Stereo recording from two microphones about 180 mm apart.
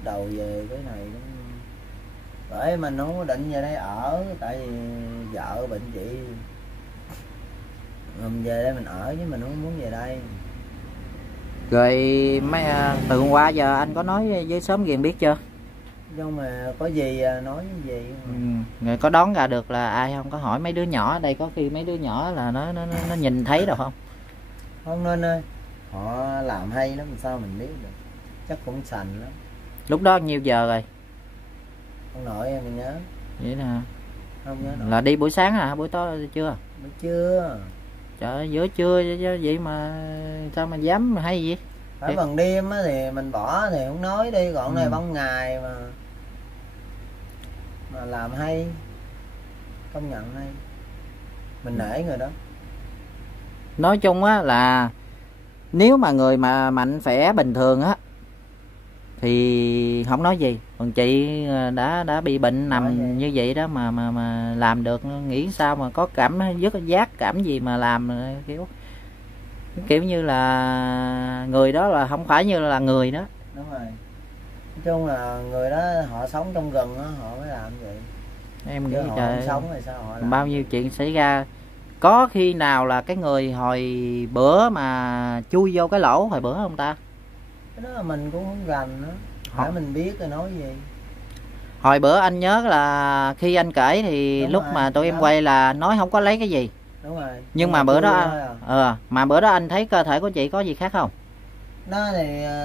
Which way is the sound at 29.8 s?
10° left (ahead or behind).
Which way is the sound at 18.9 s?
5° left (ahead or behind).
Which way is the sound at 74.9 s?
5° right (ahead or behind).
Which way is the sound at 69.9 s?
10° left (ahead or behind).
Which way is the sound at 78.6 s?
5° left (ahead or behind).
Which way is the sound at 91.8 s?
Centre (ahead or behind).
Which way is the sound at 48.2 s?
5° right (ahead or behind).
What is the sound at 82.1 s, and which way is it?
Speech, 10° left (ahead or behind).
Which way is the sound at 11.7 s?
15° left (ahead or behind).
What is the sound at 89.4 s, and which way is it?
Speech, 5° right (ahead or behind).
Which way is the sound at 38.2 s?
10° left (ahead or behind).